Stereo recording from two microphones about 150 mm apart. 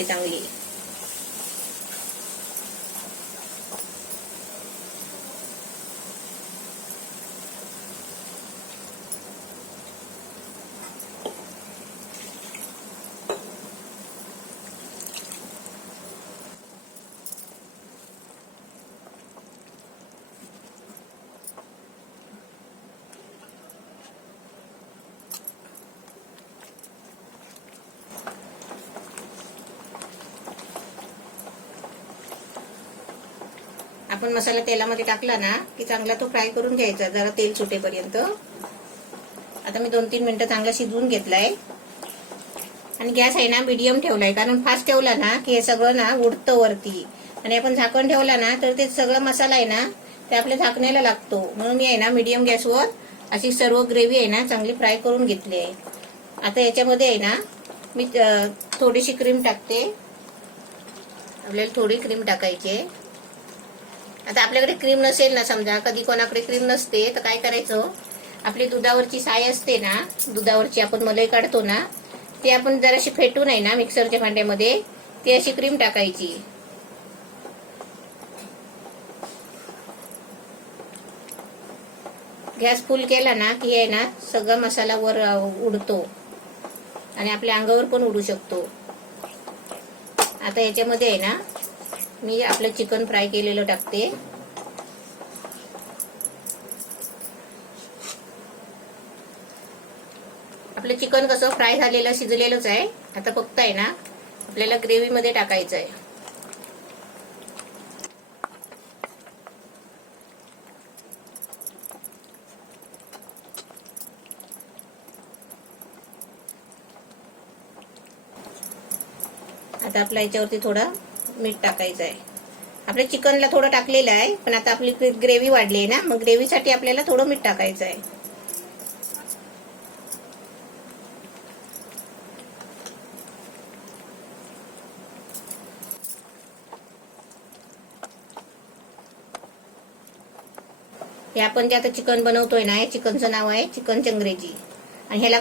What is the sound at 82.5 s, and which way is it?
A woman's voice, 75° right (ahead or behind).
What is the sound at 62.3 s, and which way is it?
A woman's voice, 90° right.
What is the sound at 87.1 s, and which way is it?
A woman's voice, 75° right (ahead or behind).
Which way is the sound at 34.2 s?
90° right.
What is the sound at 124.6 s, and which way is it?
Speech, 70° right (ahead or behind).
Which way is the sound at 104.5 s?
90° right.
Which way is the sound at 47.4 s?
70° right (ahead or behind).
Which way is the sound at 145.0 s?
90° right.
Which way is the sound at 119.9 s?
75° right (ahead or behind).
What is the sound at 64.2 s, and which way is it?
A woman's voice, 90° right.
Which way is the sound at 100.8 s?
90° right.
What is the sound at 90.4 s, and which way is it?
A woman's voice, 75° right (ahead or behind).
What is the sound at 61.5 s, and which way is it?
Speech, 90° right.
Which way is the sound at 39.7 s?
75° right (ahead or behind).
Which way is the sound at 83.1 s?
75° right (ahead or behind).